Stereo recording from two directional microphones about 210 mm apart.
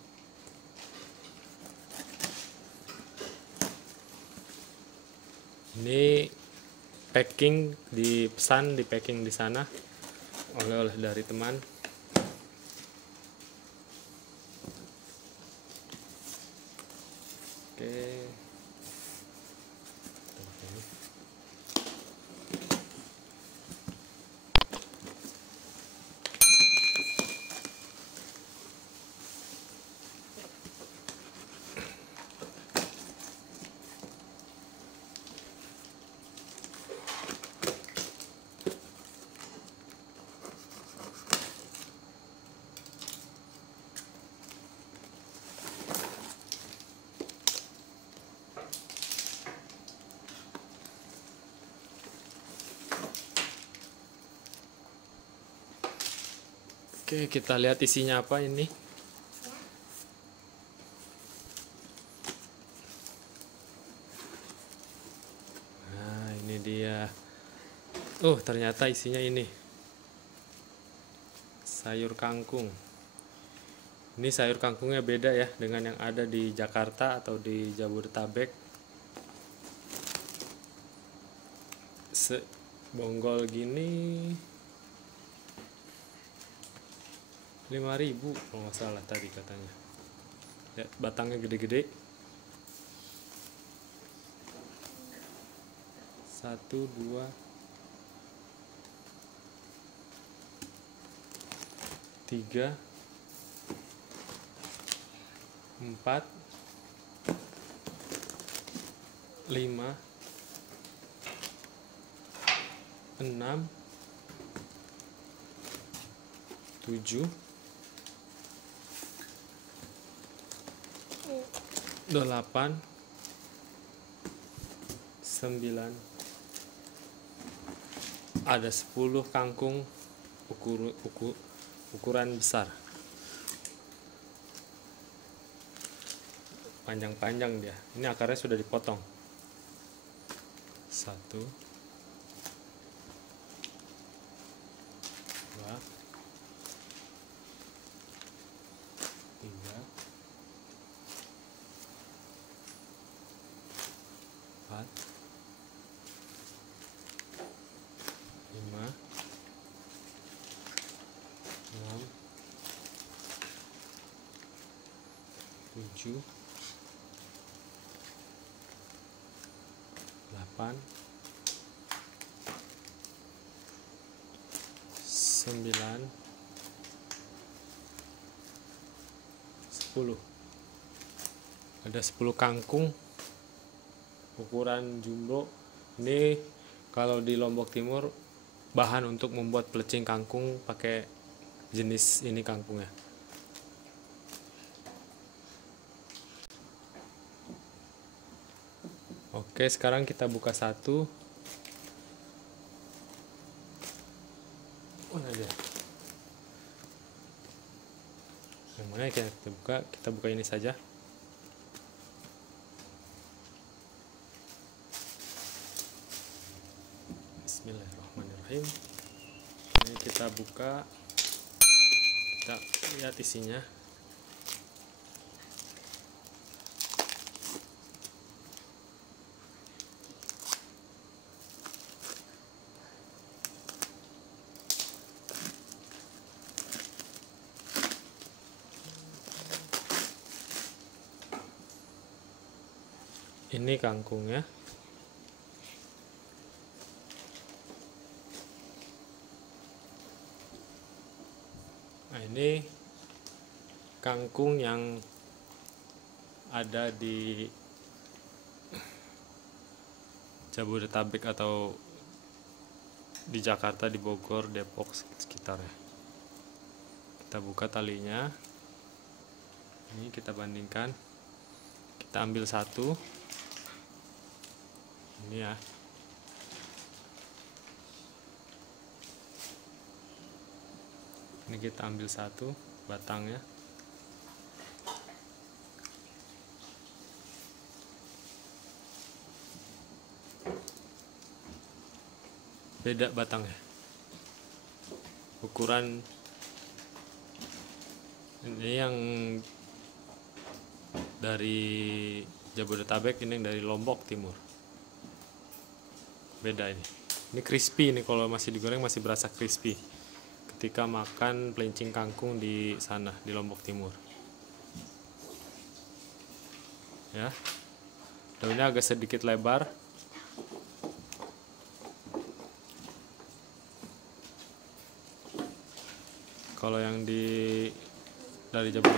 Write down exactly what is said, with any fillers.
Ini packing, dipesan di packing di sana oleh-oleh dari teman. Oke. Oke, kita lihat isinya apa ini. Nah, ini dia. Oh, ternyata isinya ini. Sayur kangkung. Ini sayur kangkungnya beda ya dengan yang ada di Jakarta atau di Jabodetabek. Sebonggol gini lima ribu kalau nggak salah tadi katanya. Ya, batangnya gede-gede. Satu, dua, tiga, empat, lima, enam, tujuh, delapan, sembilan, ada sepuluh kangkung ukur, ukur, ukuran besar, panjang-panjang dia. Ini akarnya sudah dipotong. Satu, dua, tiga, empat, lima, enam, tujuh, delapan, sembilan, sepuluh. Ada sepuluh kangkung ukuran jumbo. Ini kalau di Lombok Timur bahan untuk membuat pelecing kangkung pakai jenis ini kangkungnya. Oke, sekarang kita buka satu. Mana dia? Yang mana kita buka? Kita buka ini saja. Bismillahirrahmanirrahim. Ini kita buka, kita lihat isinya. Ini kangkungnya. Nah, ini kangkung yang ada di Jabodetabek atau di Jakarta, di Bogor, Depok sekitarnya. Kita buka talinya. Ini kita bandingkan. Kita ambil satu. Ini ya. Ini kita ambil satu batangnya. Beda batangnya. Ukuran ini yang dari Jabodetabek, ini yang dari Lombok Timur. Beda ini. Ini crispy nih, kalau masih digoreng masih berasa crispy ketika makan pelincing kangkung di sana di Lombok Timur. Ya. Daunnya agak sedikit lebar. Kalau yang di dari Jabodetabek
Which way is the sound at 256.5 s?
20° right (ahead or behind).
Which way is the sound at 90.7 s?
45° right (ahead or behind).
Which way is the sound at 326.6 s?
55° right (ahead or behind).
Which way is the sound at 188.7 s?
55° right (ahead or behind).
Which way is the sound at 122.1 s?
45° right (ahead or behind).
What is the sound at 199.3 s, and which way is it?
Speech, 50° right (ahead or behind).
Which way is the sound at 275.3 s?
40° right (ahead or behind).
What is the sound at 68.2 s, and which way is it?
Speech, 45° right (ahead or behind).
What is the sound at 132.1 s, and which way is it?
Speech, 45° right (ahead or behind).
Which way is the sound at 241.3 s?
25° left (ahead or behind).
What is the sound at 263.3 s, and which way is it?
Speech, 45° right (ahead or behind).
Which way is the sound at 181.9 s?
45° right (ahead or behind).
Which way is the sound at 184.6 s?
20° right (ahead or behind).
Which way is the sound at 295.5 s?
50° right (ahead or behind).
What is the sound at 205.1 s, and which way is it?
Crumpling, 30° right (ahead or behind).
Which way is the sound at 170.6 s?
50° right (ahead or behind).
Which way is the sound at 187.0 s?
55° right (ahead or behind).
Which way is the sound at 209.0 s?
40° right (ahead or behind).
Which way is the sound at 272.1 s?
50° right (ahead or behind).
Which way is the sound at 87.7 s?
50° right (ahead or behind).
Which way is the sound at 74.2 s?
50° right (ahead or behind).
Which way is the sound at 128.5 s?
45° right (ahead or behind).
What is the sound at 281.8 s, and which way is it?
Speech, 55° right (ahead or behind).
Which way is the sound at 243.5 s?
45° right (ahead or behind).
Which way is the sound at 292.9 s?
55° right (ahead or behind).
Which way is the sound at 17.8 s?
50° right (ahead or behind).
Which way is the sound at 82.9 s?
50° right (ahead or behind).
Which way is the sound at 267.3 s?
45° right (ahead or behind).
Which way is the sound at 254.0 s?
30° right (ahead or behind).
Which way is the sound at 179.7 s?
50° right (ahead or behind).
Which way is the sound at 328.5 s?
55° right (ahead or behind).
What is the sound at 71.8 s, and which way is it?
Speech, 50° right (ahead or behind).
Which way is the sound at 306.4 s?
50° right (ahead or behind).